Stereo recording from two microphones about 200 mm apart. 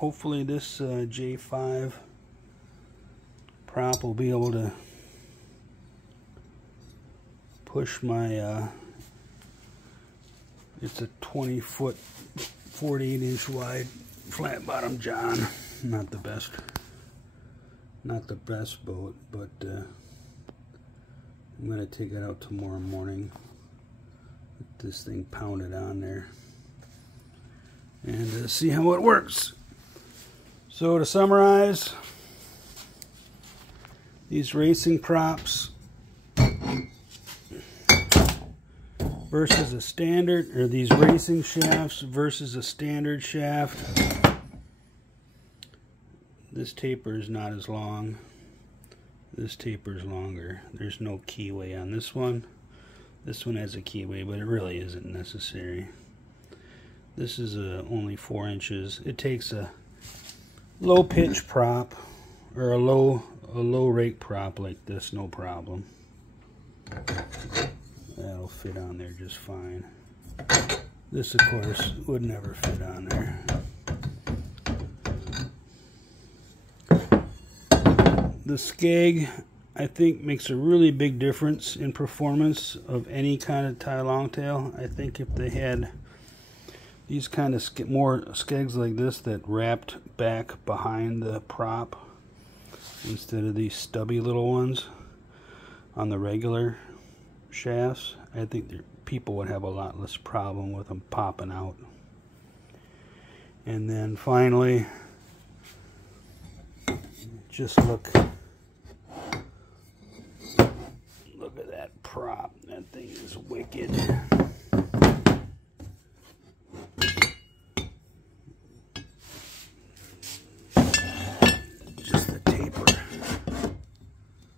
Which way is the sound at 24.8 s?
15° left (ahead or behind).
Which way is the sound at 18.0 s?
25° left (ahead or behind).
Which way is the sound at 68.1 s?
15° left (ahead or behind).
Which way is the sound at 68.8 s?
5° left (ahead or behind).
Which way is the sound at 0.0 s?
Centre (ahead or behind).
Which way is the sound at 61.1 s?
15° left (ahead or behind).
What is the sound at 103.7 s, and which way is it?
Speech, centre (ahead or behind).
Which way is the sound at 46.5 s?
5° left (ahead or behind).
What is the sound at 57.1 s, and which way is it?
Speech, centre (ahead or behind).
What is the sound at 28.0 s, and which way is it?
Speech, 5° left (ahead or behind).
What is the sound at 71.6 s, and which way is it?
Speech, 10° left (ahead or behind).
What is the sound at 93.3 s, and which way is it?
Speech, 5° left (ahead or behind).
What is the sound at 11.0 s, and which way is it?
Speech, 5° left (ahead or behind).